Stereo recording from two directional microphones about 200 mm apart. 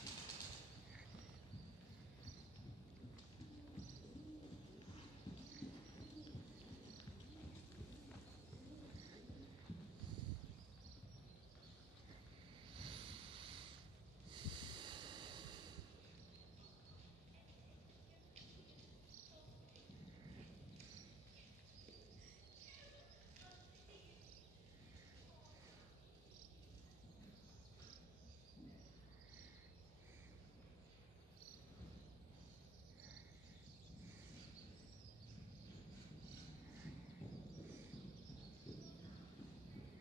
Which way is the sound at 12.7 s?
25° right (ahead or behind).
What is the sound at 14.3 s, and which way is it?
Snort, 25° right (ahead or behind).